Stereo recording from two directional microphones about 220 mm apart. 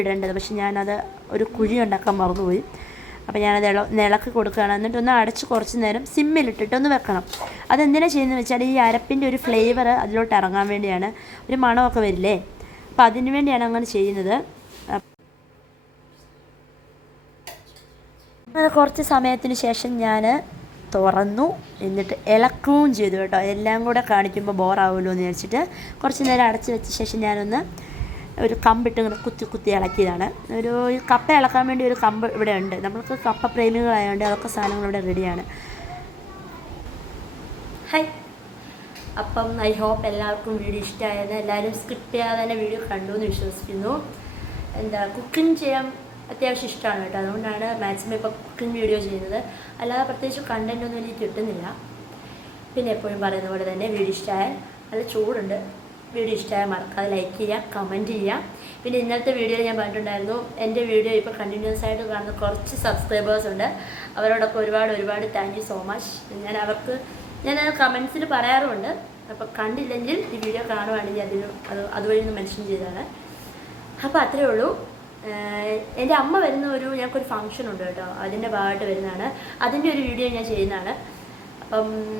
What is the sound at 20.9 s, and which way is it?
Speech, 5° left (ahead or behind).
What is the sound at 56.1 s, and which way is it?
A woman's voice, 10° right (ahead or behind).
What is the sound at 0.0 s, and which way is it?
A woman's voice, 5° left (ahead or behind).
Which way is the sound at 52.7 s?
10° right (ahead or behind).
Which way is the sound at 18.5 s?
10° left (ahead or behind).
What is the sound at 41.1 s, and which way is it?
A woman's voice, 5° right (ahead or behind).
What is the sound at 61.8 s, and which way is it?
A woman's voice, 5° right (ahead or behind).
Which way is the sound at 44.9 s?
10° right (ahead or behind).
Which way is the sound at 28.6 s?
Centre (ahead or behind).